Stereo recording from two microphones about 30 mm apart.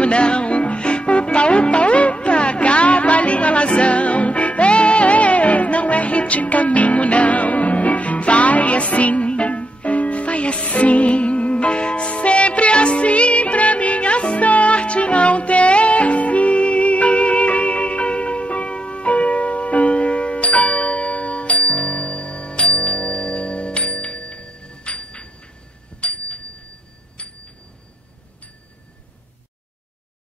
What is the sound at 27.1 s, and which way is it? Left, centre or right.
Chirp tone, left.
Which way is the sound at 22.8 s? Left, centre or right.
Left.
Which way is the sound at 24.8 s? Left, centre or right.
Left.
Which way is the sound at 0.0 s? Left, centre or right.
Left.